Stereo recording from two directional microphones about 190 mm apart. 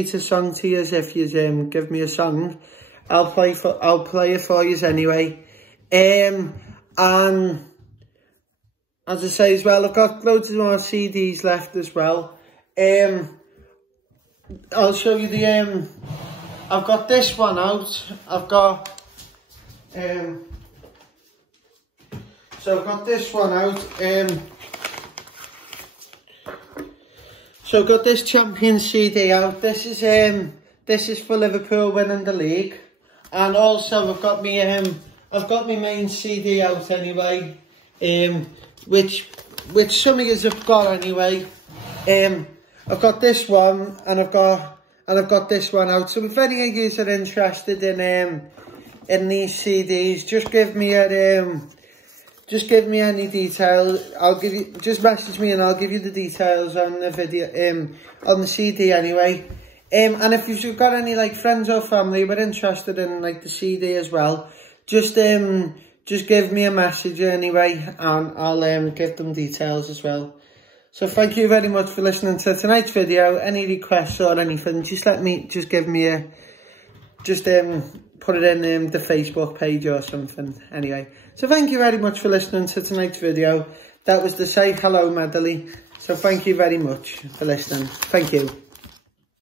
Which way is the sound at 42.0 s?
15° left (ahead or behind).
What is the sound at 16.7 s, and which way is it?
Speech, 25° right (ahead or behind).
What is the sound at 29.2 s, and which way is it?
Speech, 15° left (ahead or behind).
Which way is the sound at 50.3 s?
15° left (ahead or behind).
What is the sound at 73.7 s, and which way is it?
A man's voice, 15° left (ahead or behind).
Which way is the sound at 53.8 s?
30° right (ahead or behind).